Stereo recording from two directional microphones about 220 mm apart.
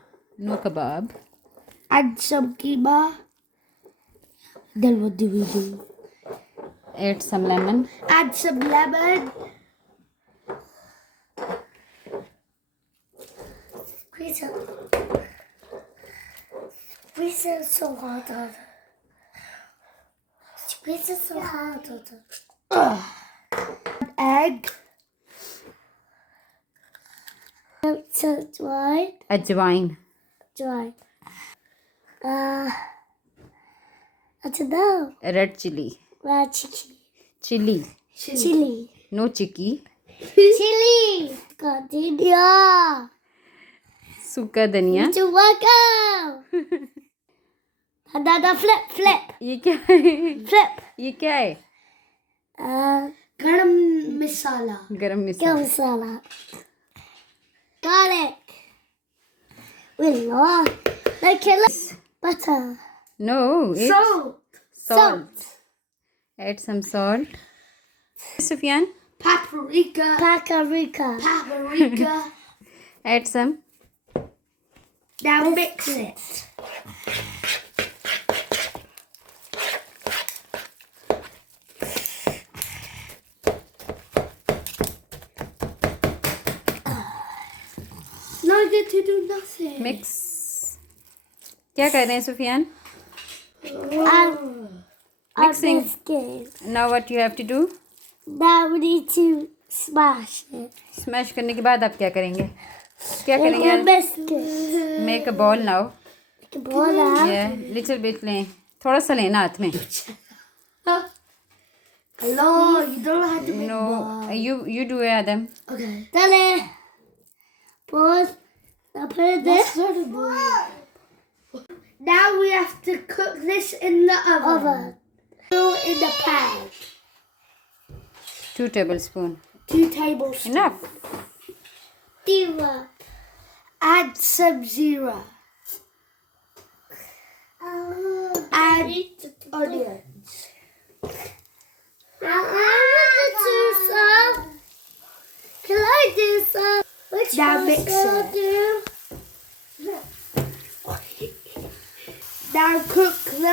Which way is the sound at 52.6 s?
10° right (ahead or behind).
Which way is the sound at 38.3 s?
15° right (ahead or behind).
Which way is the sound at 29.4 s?
10° left (ahead or behind).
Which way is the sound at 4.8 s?
25° right (ahead or behind).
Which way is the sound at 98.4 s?
15° right (ahead or behind).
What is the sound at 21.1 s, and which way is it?
A child's voice, 30° right (ahead or behind).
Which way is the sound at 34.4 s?
10° right (ahead or behind).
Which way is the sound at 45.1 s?
20° right (ahead or behind).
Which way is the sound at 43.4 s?
Centre (ahead or behind).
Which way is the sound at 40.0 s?
30° right (ahead or behind).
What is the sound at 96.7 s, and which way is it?
Speech, 5° left (ahead or behind).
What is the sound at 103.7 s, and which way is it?
A child's voice, 10° right (ahead or behind).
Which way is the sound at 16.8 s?
30° right (ahead or behind).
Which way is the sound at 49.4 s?
10° left (ahead or behind).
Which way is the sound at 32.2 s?
10° right (ahead or behind).